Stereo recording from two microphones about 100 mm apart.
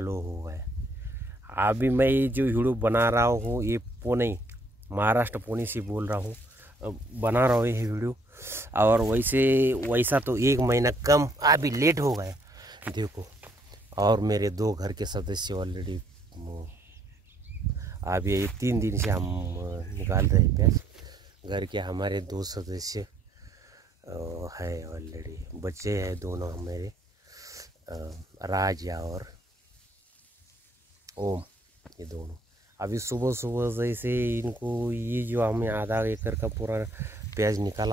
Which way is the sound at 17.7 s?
30° right (ahead or behind).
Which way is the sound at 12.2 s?
40° right (ahead or behind).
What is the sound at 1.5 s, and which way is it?
Speech, 20° right (ahead or behind).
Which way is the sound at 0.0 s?
30° right (ahead or behind).